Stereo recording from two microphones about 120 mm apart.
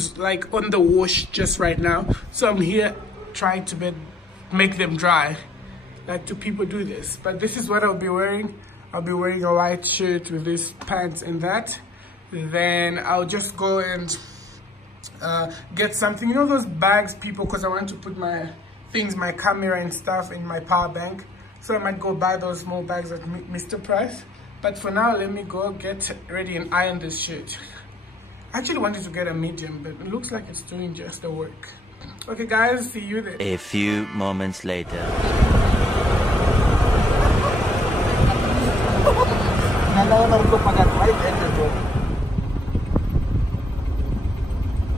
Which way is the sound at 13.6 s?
30° right (ahead or behind).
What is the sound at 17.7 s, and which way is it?
A man's voice, 55° right (ahead or behind).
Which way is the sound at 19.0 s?
25° right (ahead or behind).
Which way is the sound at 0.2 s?
5° right (ahead or behind).